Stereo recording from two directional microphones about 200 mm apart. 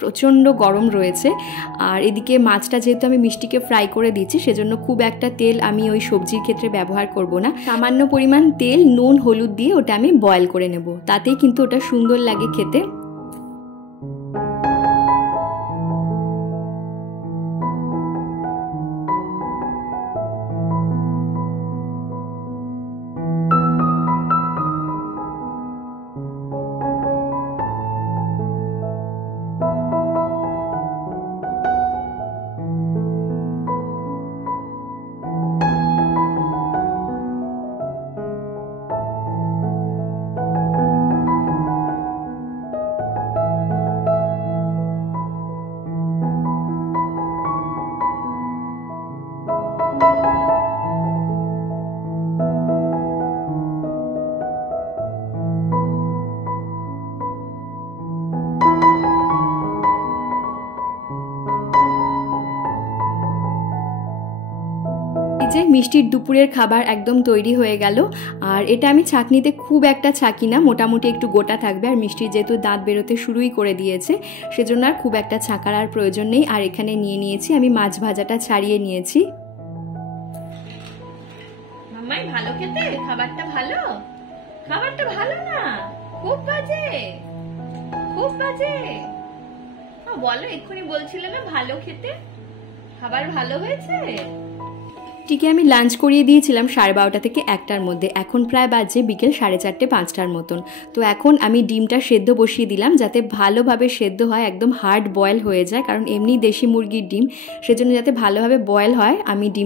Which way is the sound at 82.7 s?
45° right (ahead or behind).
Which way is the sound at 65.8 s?
40° left (ahead or behind).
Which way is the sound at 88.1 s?
45° right (ahead or behind).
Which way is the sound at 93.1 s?
40° right (ahead or behind).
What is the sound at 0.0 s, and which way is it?
Speech, 45° left (ahead or behind).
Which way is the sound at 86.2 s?
45° right (ahead or behind).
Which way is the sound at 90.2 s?
45° right (ahead or behind).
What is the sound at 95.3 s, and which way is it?
A woman's voice, 40° left (ahead or behind).